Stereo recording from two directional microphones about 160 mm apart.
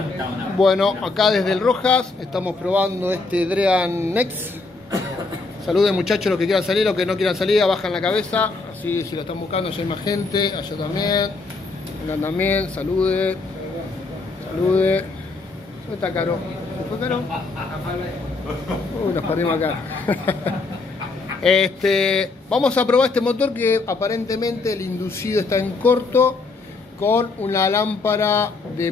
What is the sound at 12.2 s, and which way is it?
Speech, 15° left (ahead or behind).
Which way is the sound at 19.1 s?
15° left (ahead or behind).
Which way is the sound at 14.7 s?
10° left (ahead or behind).